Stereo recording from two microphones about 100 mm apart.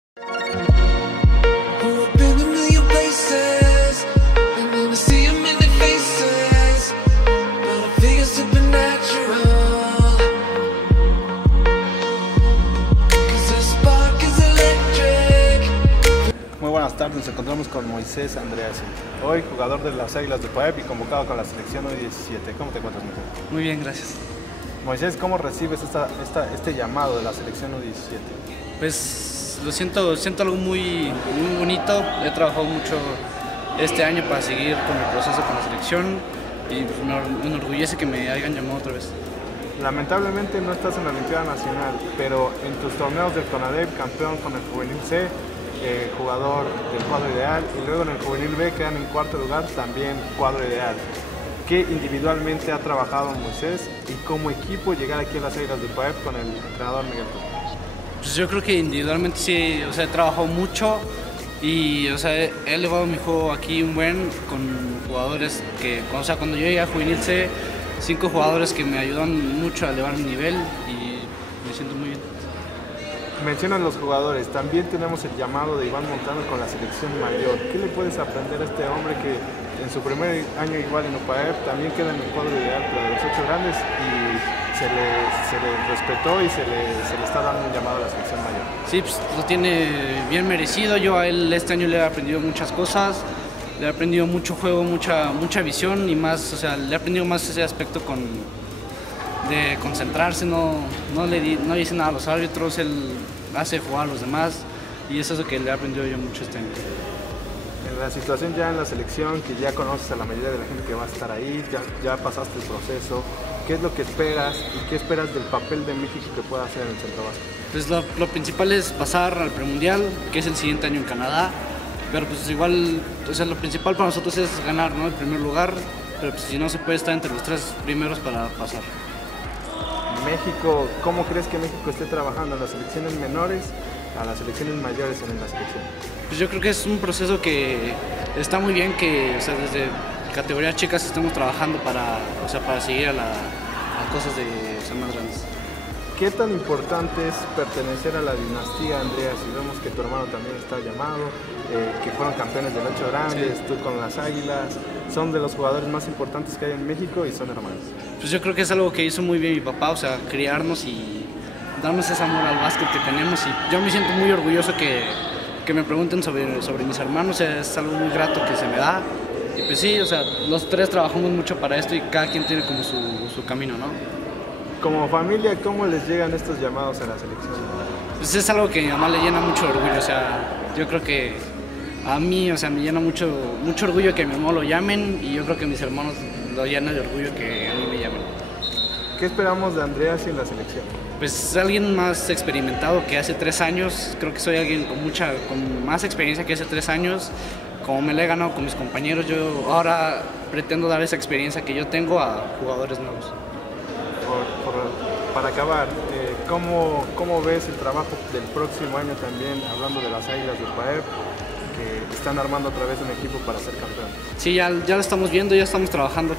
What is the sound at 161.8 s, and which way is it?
Speech, centre (ahead or behind).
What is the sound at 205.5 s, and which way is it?
A man's voice, 30° left (ahead or behind).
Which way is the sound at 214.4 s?
Centre (ahead or behind).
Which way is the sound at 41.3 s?
20° left (ahead or behind).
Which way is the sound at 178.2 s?
Centre (ahead or behind).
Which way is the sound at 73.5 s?
20° left (ahead or behind).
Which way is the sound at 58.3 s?
Centre (ahead or behind).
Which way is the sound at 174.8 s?
25° left (ahead or behind).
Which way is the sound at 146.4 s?
10° left (ahead or behind).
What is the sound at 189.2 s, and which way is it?
Speech, 15° left (ahead or behind).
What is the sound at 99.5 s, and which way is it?
Speech, centre (ahead or behind).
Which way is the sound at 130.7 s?
30° left (ahead or behind).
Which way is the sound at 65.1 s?
Centre (ahead or behind).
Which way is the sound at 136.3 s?
Centre (ahead or behind).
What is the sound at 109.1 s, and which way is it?
Speech, 20° left (ahead or behind).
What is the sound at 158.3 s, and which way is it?
Speech, centre (ahead or behind).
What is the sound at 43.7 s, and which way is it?
Speech, 20° left (ahead or behind).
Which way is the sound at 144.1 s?
Centre (ahead or behind).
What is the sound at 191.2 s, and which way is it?
A man's voice, centre (ahead or behind).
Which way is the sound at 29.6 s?
Centre (ahead or behind).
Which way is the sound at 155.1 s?
25° left (ahead or behind).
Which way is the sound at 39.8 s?
20° left (ahead or behind).